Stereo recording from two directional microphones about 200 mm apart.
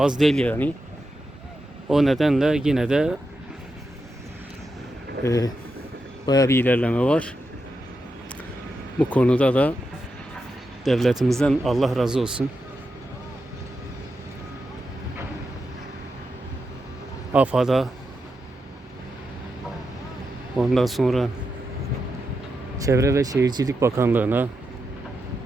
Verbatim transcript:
Az değil yani. O nedenle yine de e, bayağı bir ilerleme var. Bu konuda da devletimizden Allah razı olsun. AFAD'a, ondan sonra Çevre ve Şehircilik Bakanlığı'na,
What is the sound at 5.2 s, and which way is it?
Speech, 15° left (ahead or behind).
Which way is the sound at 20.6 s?
Centre (ahead or behind).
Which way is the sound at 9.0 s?
5° left (ahead or behind).